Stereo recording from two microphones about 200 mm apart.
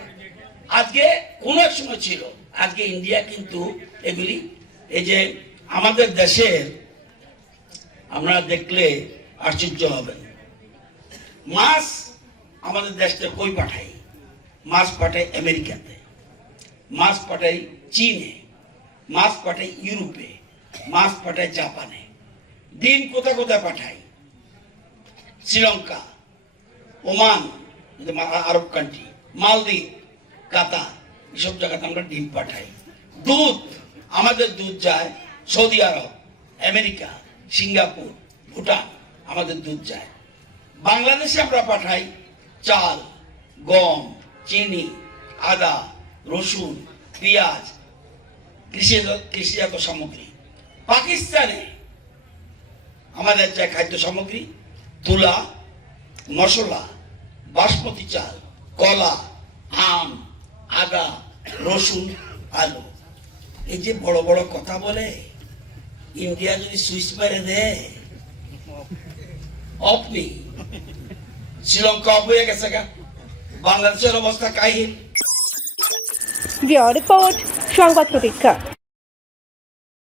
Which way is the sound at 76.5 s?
5° left (ahead or behind).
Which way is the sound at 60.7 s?
60° left (ahead or behind).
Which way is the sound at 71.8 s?
60° left (ahead or behind).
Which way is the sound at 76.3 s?
10° right (ahead or behind).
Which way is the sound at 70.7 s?
40° left (ahead or behind).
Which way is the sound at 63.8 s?
65° left (ahead or behind).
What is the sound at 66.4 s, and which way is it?
A man's voice, 65° left (ahead or behind).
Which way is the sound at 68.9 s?
40° right (ahead or behind).